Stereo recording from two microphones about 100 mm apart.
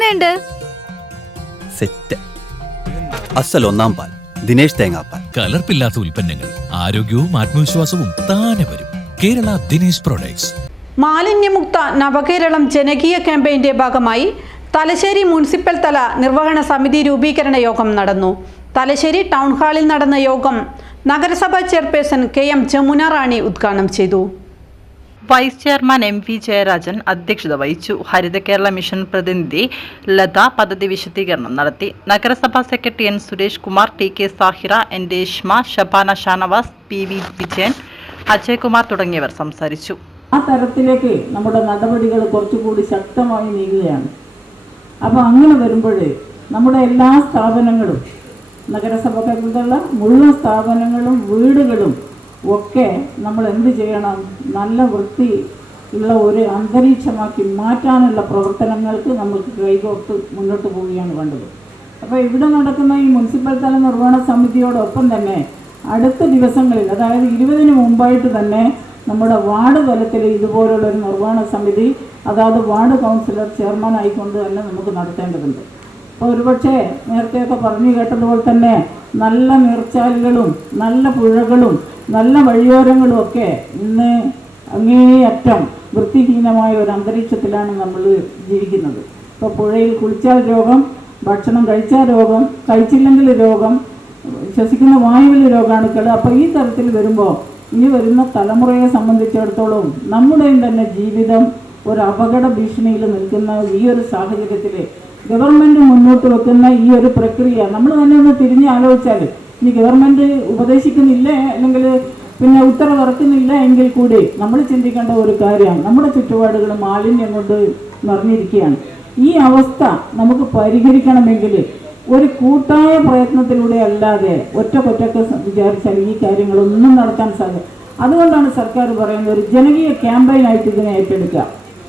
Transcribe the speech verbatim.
Set. അസൽ ഒന്നാം പാൽ, ദിനേശ് തേങ്ങാപ്പാൽ. കലർപ്പില്ലാത്ത ഉൽപ്പന്നങ്ങൾ, ആരോഗ്യവും ആത്മവിശ്വാസവും താനെ വരും. കേരള ദിനേശ് പ്രൊഡക്ട്സ്. മാലിന്യമുക്ത നവകേരളം ജനകീയ ക്യാമ്പയിന്റെ ഭാഗമായി തലശ്ശേരി മുനിസിപ്പൽ തല നിർവഹണ സമിതി രൂപീകരണ യോഗം നടന്നു. തലശ്ശേരി ടൗൺ ഹാളിൽ നടന്ന യോഗം നഗരസഭാ ചെയർപേഴ്സൺ കെ എം ജമുന റാണി ഉദ്ഘാടനം ചെയ്തു. Vice chairman M V Jayarajan അധ്യക്ഷത വഹിച്ചു. ഹരിത കേരള മിഷൻ പ്രതിനിധി ലത പദ്ധതി വിശദീകരണം നടത്തി. നഗരസഭാ secretary N Suresh Kumar, T K Sahira, N Reshma, Shabana Shanavas, P V Vijayan, Ajay Kumar തുടങ്ങിയവർ സംസാരിച്ചു. ആ തരത്തിലേക്ക് നമ്മുടെ നടപടികൾ കുറച്ചുകൂടി ശക്തമായി നീങ്ങുകയാണ്. അപ്പോൾ അങ്ങനെ വരുമ്പോൾ നമ്മുടെ എല്ലാ സ്ഥാപനങ്ങളും, നഗരസഭകളുള്ള മുഴുവൻ സ്ഥാപനങ്ങളും വീടുകളും ഒക്കെ നമ്മൾ എന്ത് ചെയ്യണം? നല്ല വൃത്തി ഉള്ള ഒരു അന്തരീക്ഷമാക്കി മാറ്റാനുള്ള പ്രവർത്തനങ്ങൾക്ക് നമുക്ക് കൈകോർത്ത് മുന്നോട്ട് പോവുകയാണ് വേണ്ടത്. അപ്പോൾ ഇവിടെ നടക്കുന്ന ഈ മുനിസിപ്പൽ തല നിർവഹണ സമിതിയോടൊപ്പം തന്നെ അടുത്ത ദിവസങ്ങളിൽ, അതായത് ഇരുപതിന് മുമ്പായിട്ട് തന്നെ നമ്മുടെ വാർഡ് തലത്തിൽ ഇതുപോലുള്ളൊരു നിർവഹണ സമിതി, അതായത് വാർഡ് കൗൺസിലർ ചെയർമാൻ ആയിക്കൊണ്ട് തന്നെ നമുക്ക് നടത്തേണ്ടതുണ്ട്. അപ്പോൾ ഒരുപക്ഷെ നേരത്തെയൊക്കെ പറഞ്ഞു കേട്ടതുപോലെ തന്നെ നല്ല നീർച്ചാലുകളും നല്ല പുഴകളും നല്ല വഴിയോരങ്ങളും ഒക്കെ ഇന്ന് അങ്ങേയറ്റം വൃത്തിഹീനമായ ഒരു അന്തരീക്ഷത്തിലാണ് നമ്മൾ ജീവിക്കുന്നത്. ഇപ്പോൾ പുഴയിൽ കുളിച്ചാൽ രോഗം, ഭക്ഷണം കഴിച്ചാൽ രോഗം, കഴിച്ചില്ലെങ്കിൽ രോഗം, ശ്വസിക്കുന്ന വായുവിൽ രോഗാണുക്കൾ. അപ്പോൾ ഈ തരത്തിൽ വരുമ്പോൾ ഇനി വരുന്ന തലമുറയെ സംബന്ധിച്ചിടത്തോളം നമ്മുടെയും തന്നെ ജീവിതം ഒരു അപകട ഭീഷണിയിൽ നിൽക്കുന്ന ഈ ഒരു സാഹചര്യത്തിൽ ഗവൺമെൻറ് മുന്നോട്ട് വെക്കുന്ന ഈ ഒരു പ്രക്രിയ നമ്മൾ തന്നെ ഒന്ന് തിരിഞ്ഞ് ആലോചിച്ചാൽ, ഇനി ഗവൺമെൻറ് ഉപദേശിക്കുന്നില്ല അല്ലെങ്കിൽ പിന്നെ ഉത്തരവിറക്കുന്നില്ല എങ്കിൽ കൂടി നമ്മൾ ചിന്തിക്കേണ്ട ഒരു കാര്യമാണ്, നമ്മുടെ ചുറ്റുപാടുകൾ മാലിന്യം കൊണ്ട് നിറഞ്ഞിരിക്കുകയാണ്. ഈ അവസ്ഥ നമുക്ക് പരിഹരിക്കണമെങ്കിൽ ഒരു കൂട്ടായ പ്രയത്നത്തിലൂടെ അല്ലാതെ ഒറ്റക്കൊറ്റക്ക് വിചാരിച്ചാൽ ഈ കാര്യങ്ങളൊന്നും നടത്താൻ സാധിക്കും. അതുകൊണ്ടാണ് സർക്കാർ പറയുന്നത് ഒരു ജനകീയ ക്യാമ്പയിനായിട്ട് ഇതിനെ ഏറ്റെടുക്കുക.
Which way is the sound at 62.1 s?
10° right (ahead or behind).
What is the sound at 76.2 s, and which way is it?
Speech, 10° right (ahead or behind).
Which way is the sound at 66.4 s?
5° right (ahead or behind).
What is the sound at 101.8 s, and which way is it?
Speech, 10° right (ahead or behind).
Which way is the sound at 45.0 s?
10° right (ahead or behind).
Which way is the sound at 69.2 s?
10° right (ahead or behind).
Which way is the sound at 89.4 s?
10° right (ahead or behind).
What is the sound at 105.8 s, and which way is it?
A man's voice, 5° right (ahead or behind).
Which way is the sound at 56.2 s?
10° right (ahead or behind).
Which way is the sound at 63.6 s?
5° right (ahead or behind).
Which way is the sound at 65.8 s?
15° right (ahead or behind).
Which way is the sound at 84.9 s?
10° right (ahead or behind).